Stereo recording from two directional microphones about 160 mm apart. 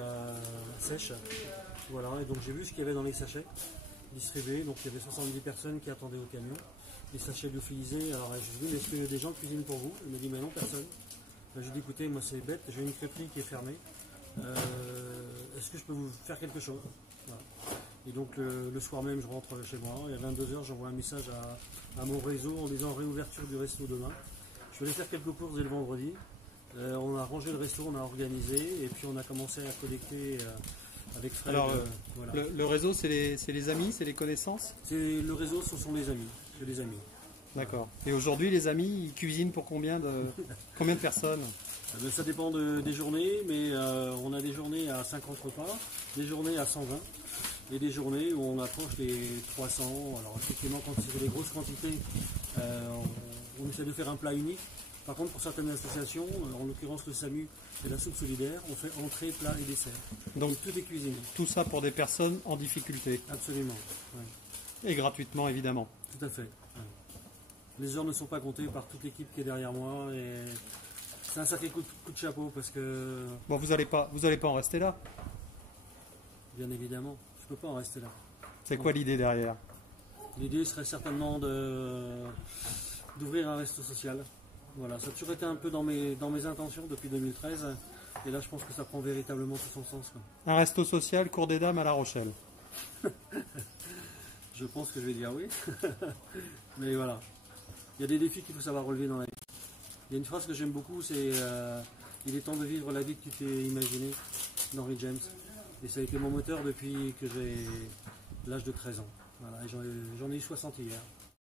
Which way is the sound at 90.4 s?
50° left (ahead or behind).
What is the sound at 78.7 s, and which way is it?
A man's voice, 50° left (ahead or behind).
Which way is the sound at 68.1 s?
15° left (ahead or behind).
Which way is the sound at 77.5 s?
10° left (ahead or behind).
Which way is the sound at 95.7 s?
15° left (ahead or behind).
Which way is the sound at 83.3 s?
10° left (ahead or behind).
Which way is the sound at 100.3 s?
5° left (ahead or behind).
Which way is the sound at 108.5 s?
10° left (ahead or behind).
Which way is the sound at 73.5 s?
55° left (ahead or behind).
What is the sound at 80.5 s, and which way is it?
Speech, 5° left (ahead or behind).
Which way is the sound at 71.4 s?
15° left (ahead or behind).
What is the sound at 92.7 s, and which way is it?
Speech, 10° left (ahead or behind).